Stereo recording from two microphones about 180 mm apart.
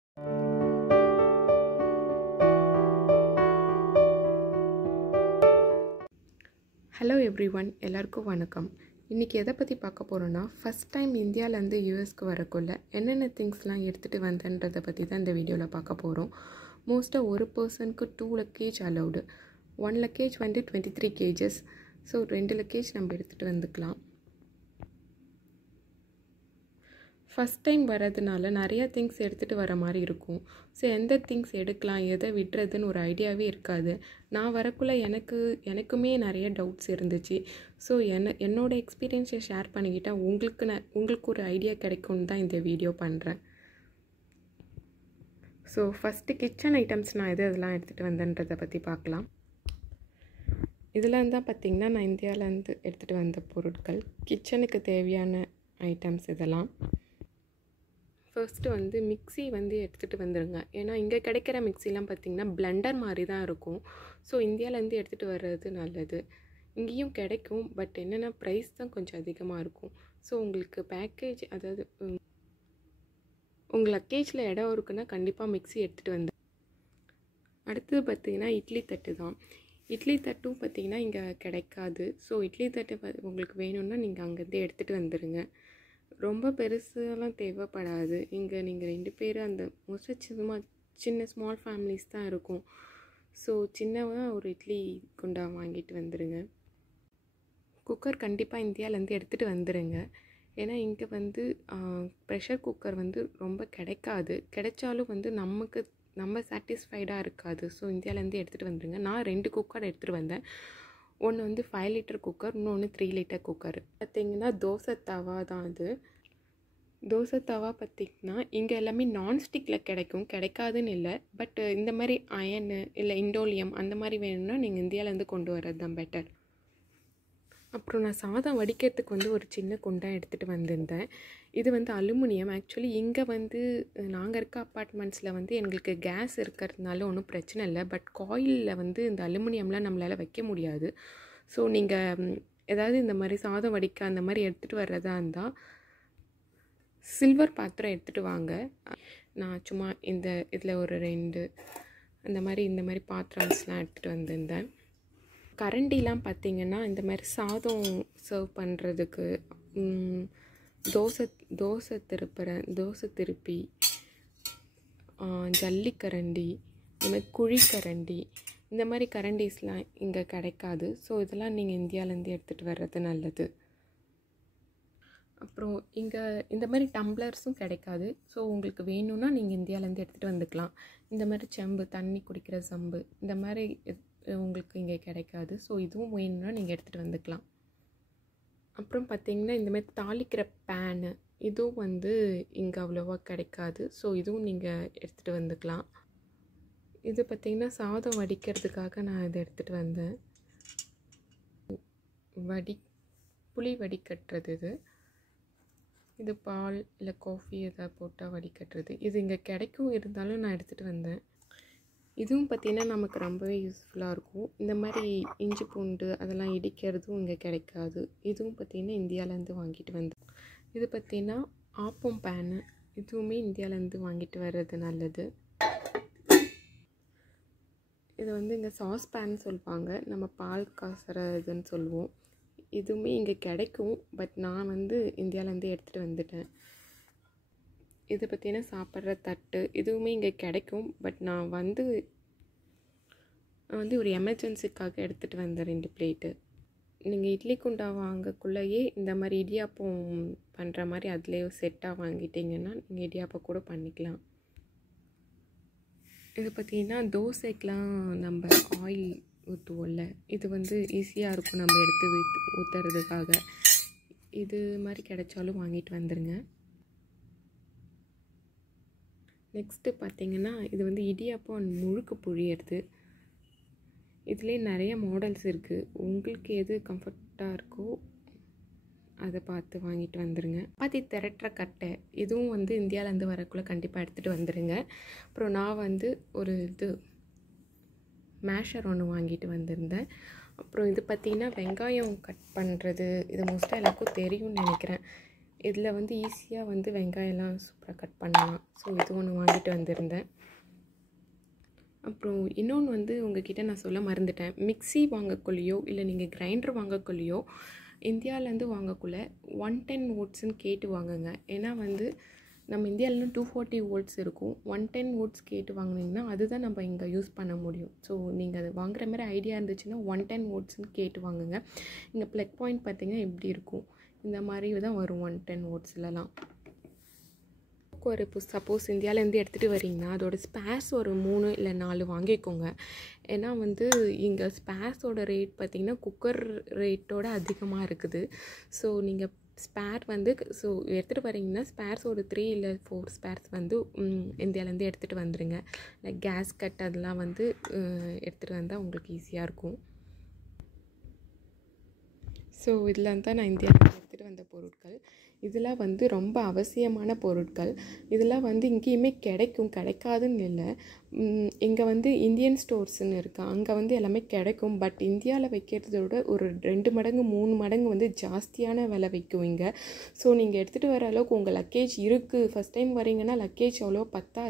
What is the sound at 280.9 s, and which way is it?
A woman's voice, centre (ahead or behind).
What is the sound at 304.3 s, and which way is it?
Speech, 5° right (ahead or behind).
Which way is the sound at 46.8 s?
10° right (ahead or behind).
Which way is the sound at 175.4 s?
5° right (ahead or behind).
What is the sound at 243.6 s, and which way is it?
Speech, 5° right (ahead or behind).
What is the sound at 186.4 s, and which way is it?
A woman's voice, 5° right (ahead or behind).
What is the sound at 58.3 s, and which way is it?
A woman's voice, centre (ahead or behind).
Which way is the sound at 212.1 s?
Centre (ahead or behind).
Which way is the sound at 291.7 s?
70° right (ahead or behind).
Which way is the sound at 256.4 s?
20° left (ahead or behind).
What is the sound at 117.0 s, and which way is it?
A woman's voice, centre (ahead or behind).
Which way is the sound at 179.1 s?
10° right (ahead or behind).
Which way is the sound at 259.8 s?
5° right (ahead or behind).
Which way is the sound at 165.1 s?
5° right (ahead or behind).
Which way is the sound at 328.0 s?
Centre (ahead or behind).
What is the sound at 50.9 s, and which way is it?
Speech, 15° right (ahead or behind).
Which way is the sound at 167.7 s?
Centre (ahead or behind).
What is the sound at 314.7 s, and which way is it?
Speech, 10° right (ahead or behind).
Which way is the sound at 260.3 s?
20° left (ahead or behind).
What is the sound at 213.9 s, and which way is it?
Speech, 5° left (ahead or behind).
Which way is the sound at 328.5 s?
Centre (ahead or behind).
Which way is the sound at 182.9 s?
10° right (ahead or behind).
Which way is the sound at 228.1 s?
10° left (ahead or behind).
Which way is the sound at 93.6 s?
5° right (ahead or behind).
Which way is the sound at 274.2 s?
10° right (ahead or behind).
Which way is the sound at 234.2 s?
10° left (ahead or behind).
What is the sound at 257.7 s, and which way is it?
Speech, 55° right (ahead or behind).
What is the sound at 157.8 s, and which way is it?
Speech, 15° right (ahead or behind).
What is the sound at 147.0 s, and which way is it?
Speech, centre (ahead or behind).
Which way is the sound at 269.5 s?
Centre (ahead or behind).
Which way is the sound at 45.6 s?
10° right (ahead or behind).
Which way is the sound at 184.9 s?
10° right (ahead or behind).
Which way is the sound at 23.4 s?
25° right (ahead or behind).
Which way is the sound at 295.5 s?
10° right (ahead or behind).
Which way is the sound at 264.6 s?
5° right (ahead or behind).